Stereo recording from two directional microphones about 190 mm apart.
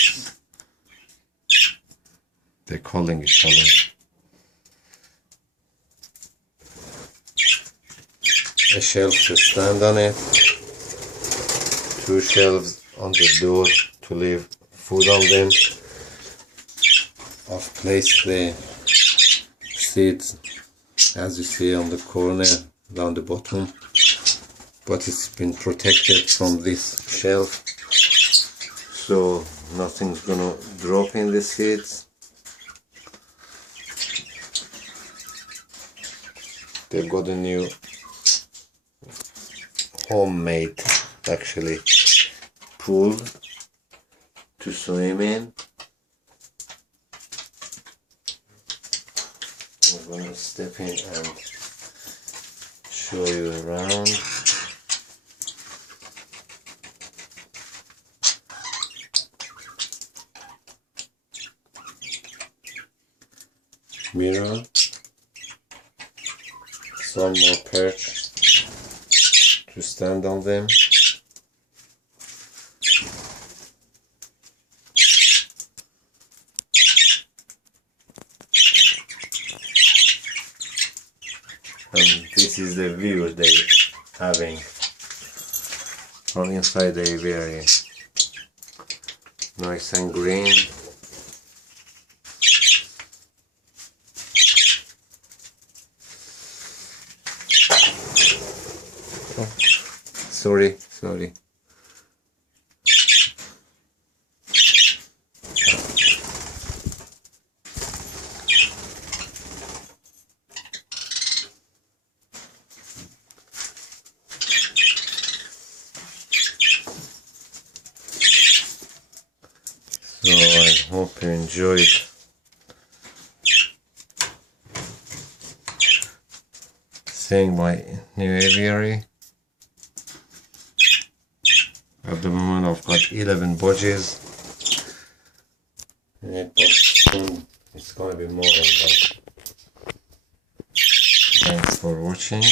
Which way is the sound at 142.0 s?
5° right (ahead or behind).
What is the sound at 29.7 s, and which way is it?
Speech, 15° left (ahead or behind).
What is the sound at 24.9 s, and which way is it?
Speech, centre (ahead or behind).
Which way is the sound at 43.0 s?
15° left (ahead or behind).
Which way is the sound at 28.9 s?
15° left (ahead or behind).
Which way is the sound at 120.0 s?
10° right (ahead or behind).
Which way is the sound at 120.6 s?
Centre (ahead or behind).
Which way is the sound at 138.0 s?
40° right (ahead or behind).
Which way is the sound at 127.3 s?
5° right (ahead or behind).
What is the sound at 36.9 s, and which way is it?
Speech, 10° left (ahead or behind).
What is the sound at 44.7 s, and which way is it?
Speech, 10° left (ahead or behind).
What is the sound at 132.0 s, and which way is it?
Speech, 5° left (ahead or behind).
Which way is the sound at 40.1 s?
Centre (ahead or behind).